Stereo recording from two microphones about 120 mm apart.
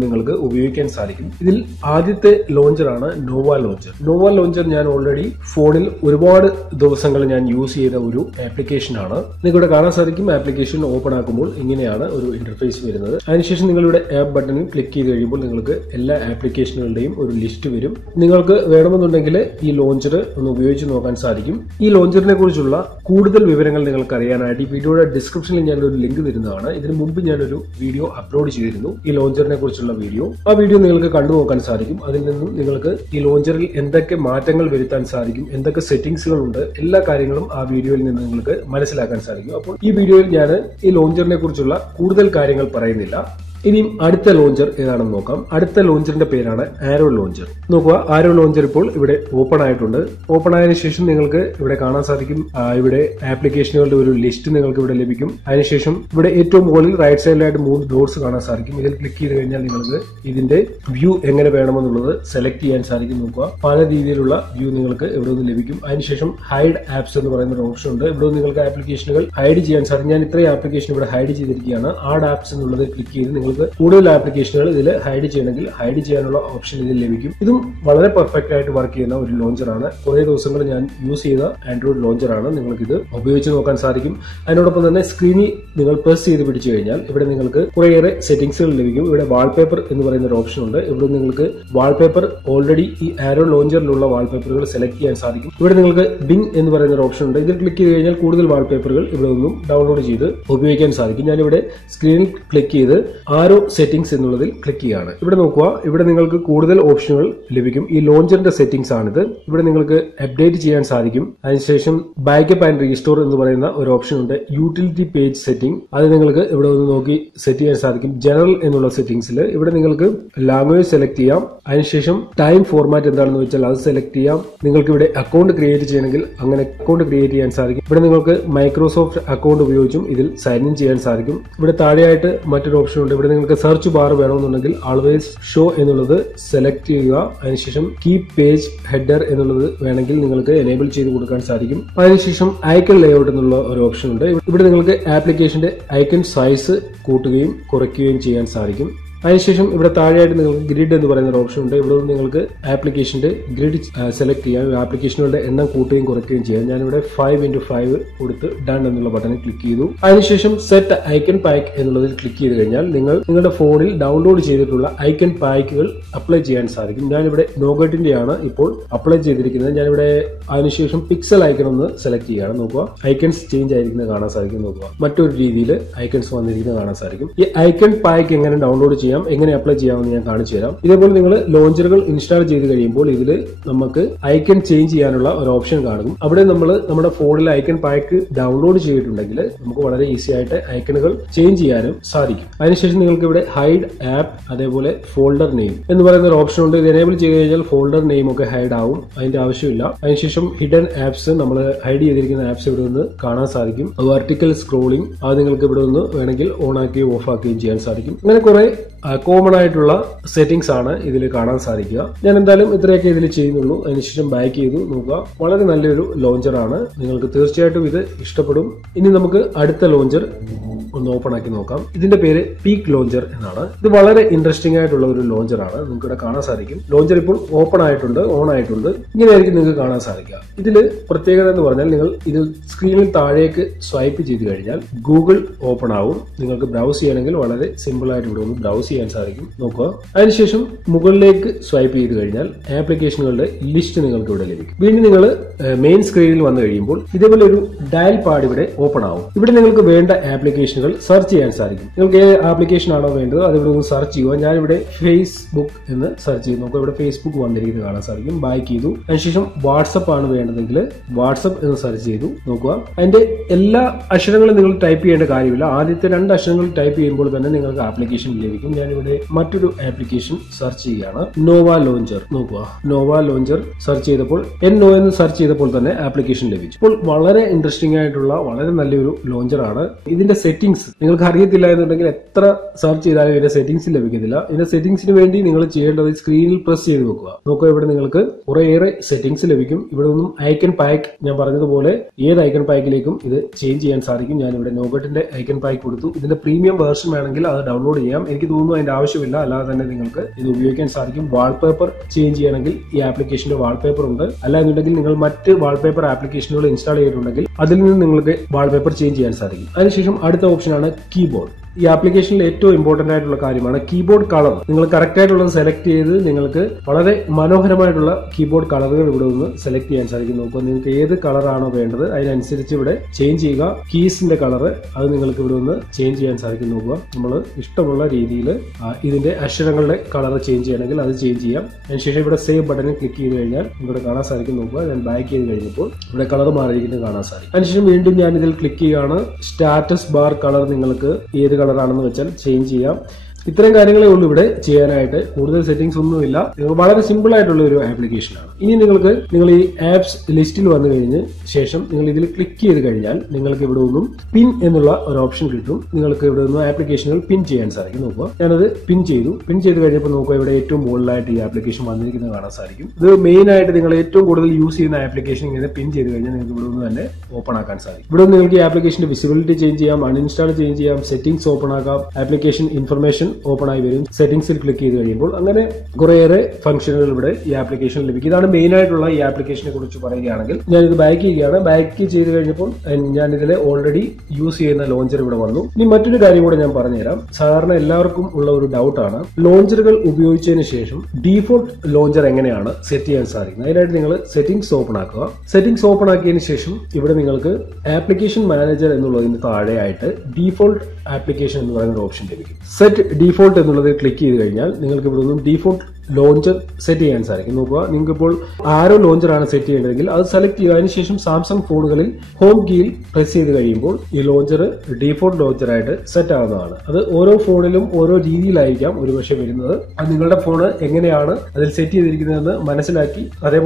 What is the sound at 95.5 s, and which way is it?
Speech, 50° left (ahead or behind).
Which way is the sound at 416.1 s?
35° left (ahead or behind).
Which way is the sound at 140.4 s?
50° left (ahead or behind).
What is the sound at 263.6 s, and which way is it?
A man's voice, 10° left (ahead or behind).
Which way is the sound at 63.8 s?
35° left (ahead or behind).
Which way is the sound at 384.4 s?
10° left (ahead or behind).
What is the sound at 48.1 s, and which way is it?
Speech, centre (ahead or behind).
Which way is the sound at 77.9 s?
30° left (ahead or behind).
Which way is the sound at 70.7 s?
50° left (ahead or behind).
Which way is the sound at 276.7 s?
50° left (ahead or behind).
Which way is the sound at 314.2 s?
10° left (ahead or behind).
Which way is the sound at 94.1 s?
40° left (ahead or behind).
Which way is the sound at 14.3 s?
40° left (ahead or behind).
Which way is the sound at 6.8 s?
10° left (ahead or behind).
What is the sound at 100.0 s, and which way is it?
Speech, 55° left (ahead or behind).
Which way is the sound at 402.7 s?
25° left (ahead or behind).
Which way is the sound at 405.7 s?
35° left (ahead or behind).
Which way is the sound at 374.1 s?
45° left (ahead or behind).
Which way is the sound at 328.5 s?
30° left (ahead or behind).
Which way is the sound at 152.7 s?
50° left (ahead or behind).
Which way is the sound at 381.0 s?
35° left (ahead or behind).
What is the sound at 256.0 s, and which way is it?
Speech, 30° left (ahead or behind).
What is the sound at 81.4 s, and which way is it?
Speech, 30° left (ahead or behind).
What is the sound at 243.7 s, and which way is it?
Speech, 45° left (ahead or behind).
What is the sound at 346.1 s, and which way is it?
Speech, centre (ahead or behind).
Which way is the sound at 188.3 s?
30° left (ahead or behind).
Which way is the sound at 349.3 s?
50° left (ahead or behind).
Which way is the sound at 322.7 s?
40° left (ahead or behind).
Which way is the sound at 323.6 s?
50° left (ahead or behind).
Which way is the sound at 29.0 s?
30° left (ahead or behind).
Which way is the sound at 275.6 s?
25° left (ahead or behind).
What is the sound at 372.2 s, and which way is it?
A man's voice, 45° left (ahead or behind).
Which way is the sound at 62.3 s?
30° left (ahead or behind).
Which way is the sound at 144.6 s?
40° left (ahead or behind).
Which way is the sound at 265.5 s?
15° left (ahead or behind).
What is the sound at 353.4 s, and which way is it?
A man's voice, 45° left (ahead or behind).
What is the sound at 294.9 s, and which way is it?
A man's voice, 35° left (ahead or behind).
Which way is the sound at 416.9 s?
50° left (ahead or behind).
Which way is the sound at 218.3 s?
40° left (ahead or behind).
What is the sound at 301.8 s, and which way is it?
Speech, 50° left (ahead or behind).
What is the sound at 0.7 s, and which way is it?
Speech, 20° left (ahead or behind).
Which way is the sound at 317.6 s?
35° left (ahead or behind).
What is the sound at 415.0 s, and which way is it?
Speech, 20° left (ahead or behind).